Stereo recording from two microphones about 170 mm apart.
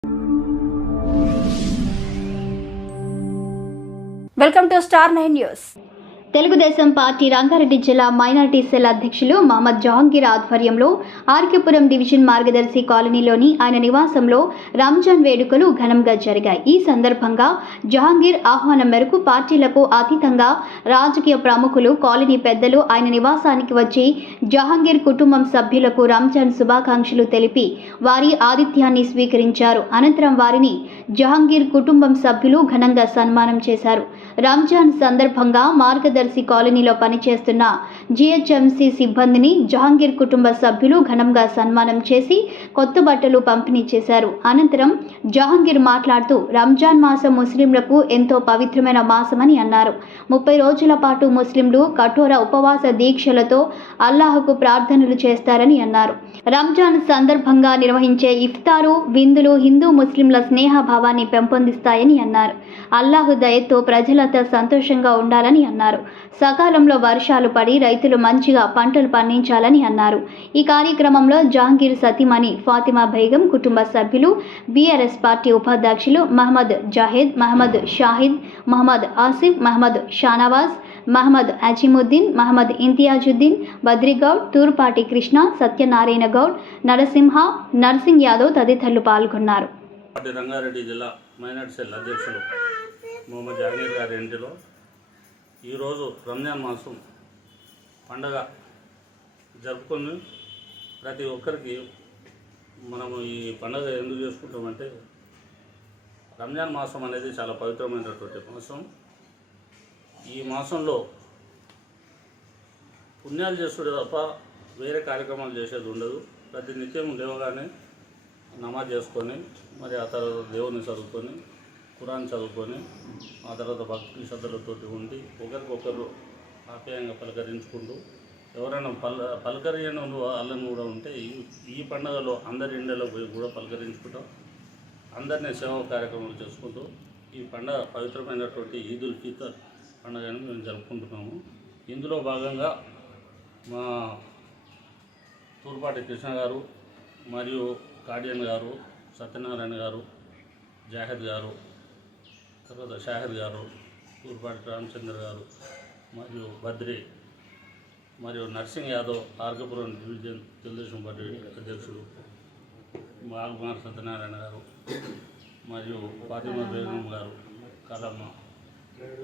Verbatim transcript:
Welcome to star nine news. Telugu Desam party Rangareddy జిల్లా minority cell అధ్యక్షులు మహమ్మద్ జహాంగీర్ ఆధ్వర్యంలో ఆర్కేపురం డివిజన్ మార్గదర్శి కాలనీలోని ఆయన నివాసంలో రంజాన్ వేడుకలు ఘనంగా జరిగాయి. ఈ సందర్భంగా జహాంగీర్ ఆహ్వానం మేరకు పార్టీలకు అతీతంగా రాజకీయ ప్రముఖులు, కాలనీ పెద్దలు ఆయన నివాసానికి వచ్చి జహాంగీర్ కుటుంబం సభ్యులకు రంజాన్ శుభాకాంక్షలు తెలిపి వారి ఆతిథ్యాన్ని స్వీకరించారు. అనంతరం వారిని జహాంగీర్ కుటుంబం సభ్యులు ఘనంగా సన్మానం చేశారు. రంజాన్ సందర్భంగా మార్గదర్శి కాలనీలో పనిచేస్తున్న జిహెచ్ఎంసీ సిబ్బందిని జహాంగీర్ కుటుంబ సభ్యులు ఘనంగా సన్మానం చేసి కొత్త బట్టలు పంపిణీ చేశారు. అనంతరం జహాంగీర్ మాట్లాడుతూ రంజాన్ మాసం ముస్లింలకు ఎంతో పవిత్రమైన మాసమని అన్నారు. ముప్పై రోజుల పాటు ముస్లింలు కఠోర ఉపవాస దీక్షలతో అల్లాహకు ప్రార్థనలు చేస్తారని అన్నారు. రంజాన్ సందర్భంగా నిర్వహించే ఇఫ్తారు విందులు హిందూ ముస్లింల స్నేహభావాన్ని పెంపొందిస్తాయని అన్నారు. అల్లాహు దయతో ప్రజలంతా సంతోషంగా ఉండాలని అన్నారు. సకాలంలో వర్షాలు పడి రైతులు మంచిగా పంటలు పండించాలని అన్నారు. ఈ కార్యక్రమంలో జహాంగీర్ సతీమణి ఫాతిమా బేగం, కుటుంబ సభ్యులు, బీఆర్ఎస్ పార్టీ ఉపాధ్యక్షులు మహమ్మద్ జాహీద్, మహమ్మద్ షాహిద్, మహమ్మద్ ఆసిఫ్, మహమ్మద్ షానవాజ్, మహమ్మద్ అజీముద్దీన్, మహమ్మద్ ఇంతియాజుద్దీన్, బద్రిగౌడ్, తూర్పాటి కృష్ణ, సత్యనారాయణ గౌడ్, నరసింహ, నర్సింగ్ యాదవ్ తదితరులు పాల్గొన్నారు. రంగారెడ్డి జిల్లా మైనారిటీ సెల్ అధ్యక్షులు మహమ్మద్ జహాంగీర్ గారి ఇంటిలో ఈరోజు రంజాన్ మాసం పండగ జరుపుకొని ప్రతి ఒక్కరికి మనము ఈ పండగ ఎందుకు చేసుకుంటామంటే రంజాన్ మాసం అనేది చాలా పవిత్రమైనటువంటి మాసం. ఈ మాసంలో పుణ్యాలు చేస్తుండే తప్ప వేరే కార్యక్రమాలు చేసేది ఉండదు. ప్రతి నిత్యం లేవగానే నమాజ్ చేసుకొని మరి ఆ తర్వాత దేవుని చదువుకొని ఖురాన్ చదువుకొని ఆ తర్వాత భక్తి శ్రద్ధలతో ఉండి ఒకరికొకరు ఆప్యాయంగా పలకరించుకుంటూ ఎవరైనా పల పలకరియని వాళ్ళని కూడా ఉంటే ఈ పండుగలో అందరి ఇండ్లలో పోయి కూడా పలకరించుకుంటాం. అందరినీ సేవా కార్యక్రమాలు చేసుకుంటూ ఈ పండుగ పవిత్రమైనటువంటి ఈద్ ఉల్ ఫితర్ పండుగను మేము జరుపుకుంటున్నాము. ఇందులో భాగంగా మా తూర్పాటి కృష్ణ గారు మరియు కాడియన్ గారు, సత్యనారాయణ గారు, జాహీద్ గారు, తర్వాత షాహిద్ గారు, తూర్పాటి రామచంద్ర గారు మరియు బద్రి మరియు nursing Yadav, RK Puram division Telugu Desam party అధ్యక్షుడు బాలకుమార్ సత్యనారాయణ గారు మరియు ఫాతిమా బేగం గారు, కలమ్మ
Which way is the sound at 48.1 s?
15° right (ahead or behind).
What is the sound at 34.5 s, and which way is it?
A woman's voice, 15° right (ahead or behind).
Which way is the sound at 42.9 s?
15° right (ahead or behind).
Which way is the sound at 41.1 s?
15° right (ahead or behind).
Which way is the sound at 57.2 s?
15° right (ahead or behind).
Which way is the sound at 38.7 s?
15° right (ahead or behind).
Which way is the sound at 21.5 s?
15° right (ahead or behind).